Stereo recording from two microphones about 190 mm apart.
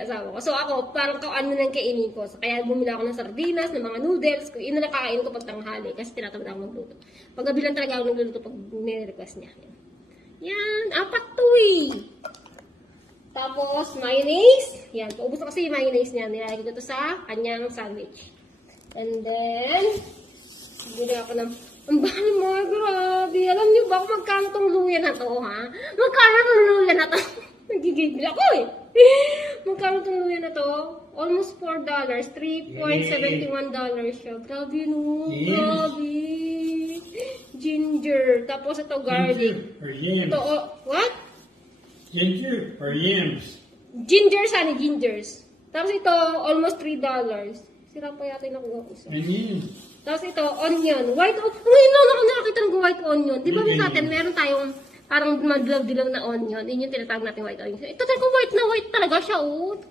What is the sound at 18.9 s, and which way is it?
A child's voice, 20° left (ahead or behind).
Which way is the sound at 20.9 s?
10° left (ahead or behind).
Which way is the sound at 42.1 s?
20° right (ahead or behind).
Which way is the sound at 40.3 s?
Centre (ahead or behind).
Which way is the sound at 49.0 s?
25° right (ahead or behind).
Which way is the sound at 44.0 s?
Centre (ahead or behind).